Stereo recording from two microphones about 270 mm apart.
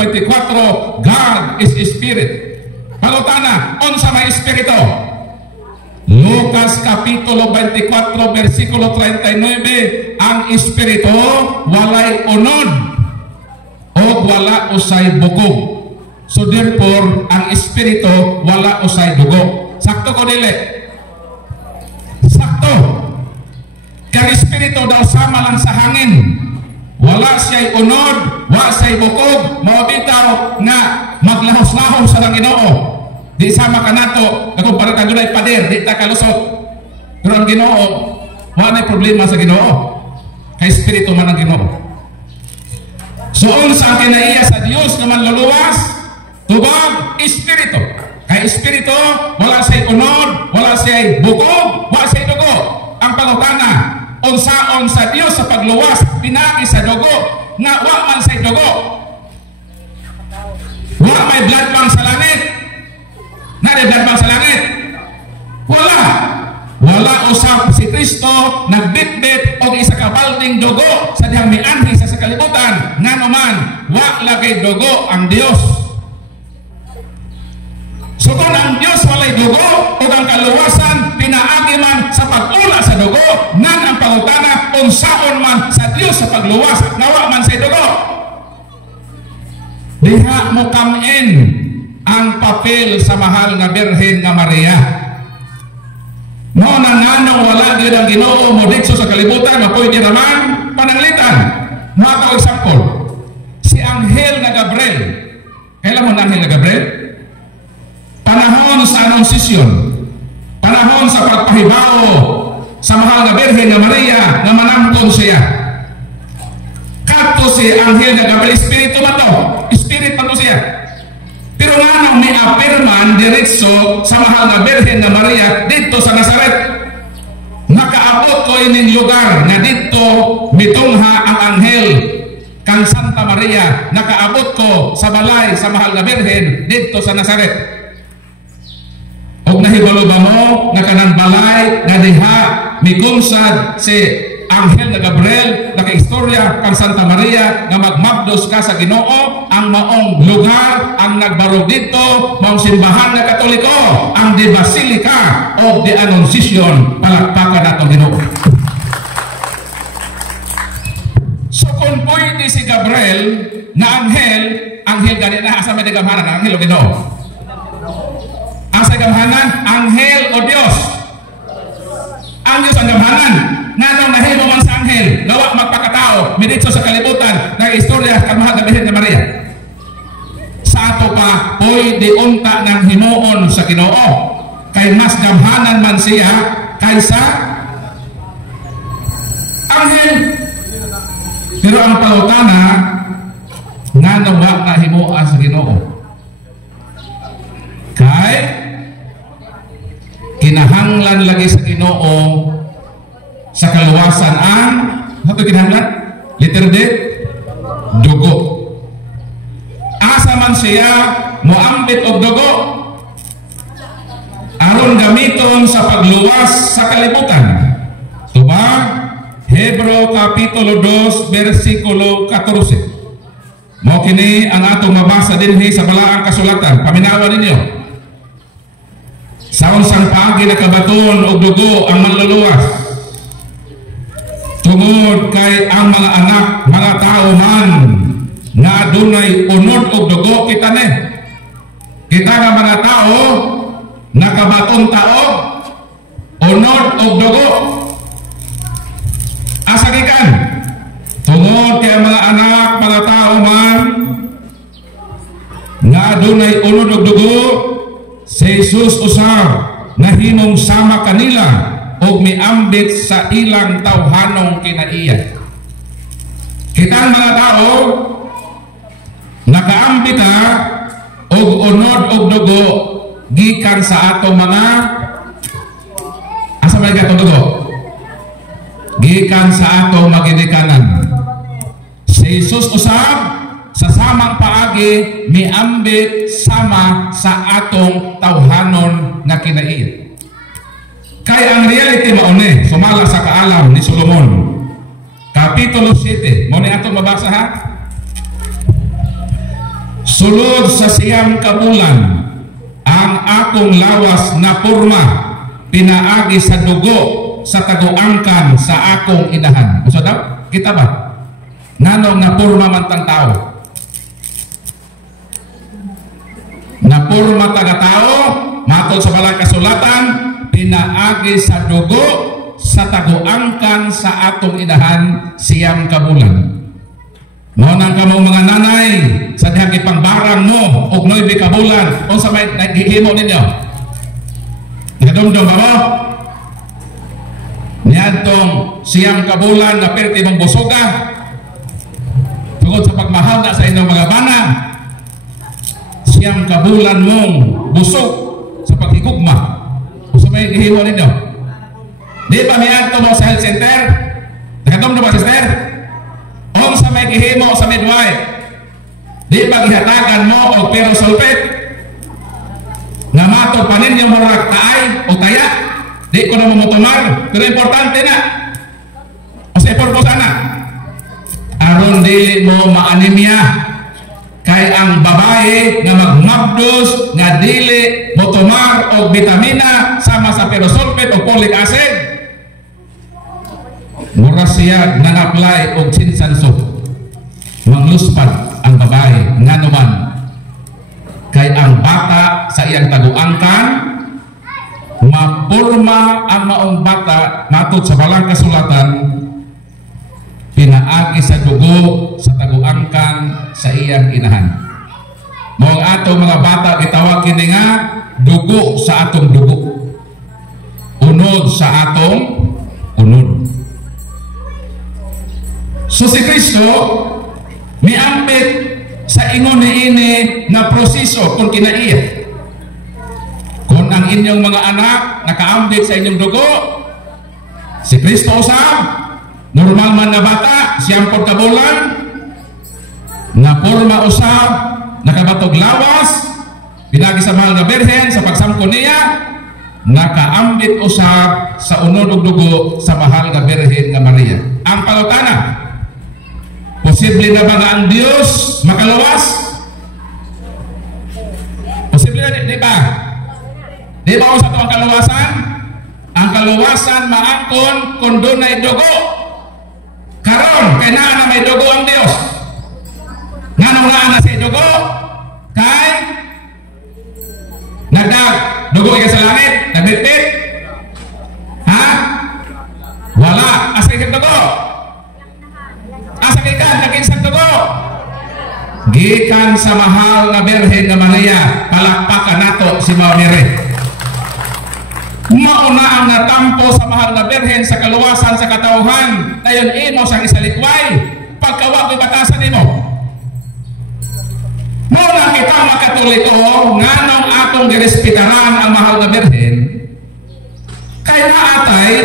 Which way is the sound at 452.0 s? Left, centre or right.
Right.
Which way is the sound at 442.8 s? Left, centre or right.
Right.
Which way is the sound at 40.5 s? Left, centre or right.
Right.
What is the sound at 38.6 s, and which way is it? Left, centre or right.
Music, right.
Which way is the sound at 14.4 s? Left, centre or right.
Right.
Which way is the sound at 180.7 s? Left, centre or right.
Right.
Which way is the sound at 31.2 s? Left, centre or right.
Right.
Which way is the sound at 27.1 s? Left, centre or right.
Right.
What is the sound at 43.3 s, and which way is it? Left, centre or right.
Music, right.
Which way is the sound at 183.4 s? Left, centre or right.
Right.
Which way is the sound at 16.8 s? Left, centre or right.
Right.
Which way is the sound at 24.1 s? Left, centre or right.
Right.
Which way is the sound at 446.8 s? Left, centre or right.
Right.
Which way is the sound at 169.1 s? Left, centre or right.
Right.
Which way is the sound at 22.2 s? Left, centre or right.
Right.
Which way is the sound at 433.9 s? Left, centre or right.
Right.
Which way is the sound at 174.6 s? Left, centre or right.
Right.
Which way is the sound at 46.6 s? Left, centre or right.
Right.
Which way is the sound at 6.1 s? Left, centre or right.
Right.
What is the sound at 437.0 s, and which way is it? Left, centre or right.
A man's voice, right.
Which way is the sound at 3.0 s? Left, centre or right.
Right.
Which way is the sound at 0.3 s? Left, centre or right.
Right.